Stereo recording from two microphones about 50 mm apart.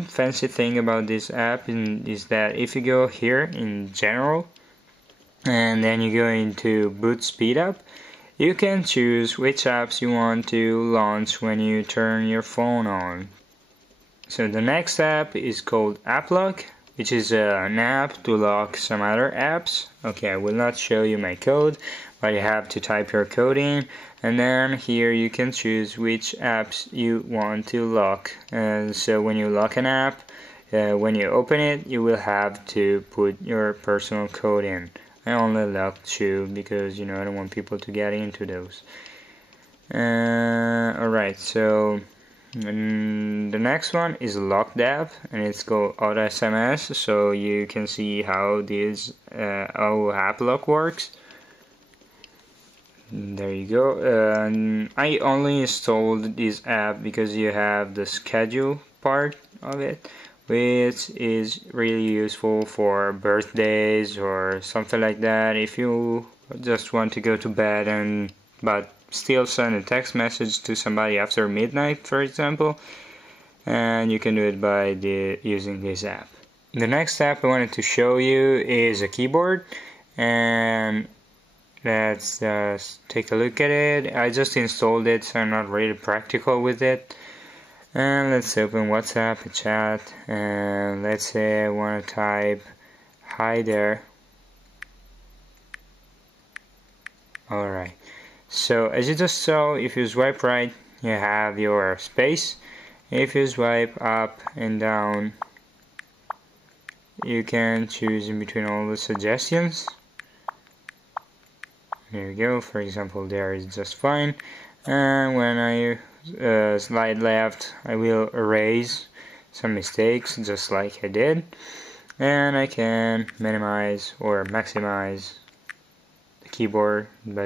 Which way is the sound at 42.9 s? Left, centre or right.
Centre.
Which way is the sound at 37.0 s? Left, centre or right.
Right.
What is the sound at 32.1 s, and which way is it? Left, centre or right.
Speech, centre.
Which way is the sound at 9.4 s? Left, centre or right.
Centre.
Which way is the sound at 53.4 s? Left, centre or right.
Centre.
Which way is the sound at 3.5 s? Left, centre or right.
Centre.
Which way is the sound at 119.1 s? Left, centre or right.
Centre.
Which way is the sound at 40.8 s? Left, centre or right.
Right.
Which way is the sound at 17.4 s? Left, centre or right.
Centre.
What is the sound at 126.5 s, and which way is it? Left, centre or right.
Speech, centre.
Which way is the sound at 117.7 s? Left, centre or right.
Right.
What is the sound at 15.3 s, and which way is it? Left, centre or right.
Speech, centre.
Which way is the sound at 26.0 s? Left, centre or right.
Right.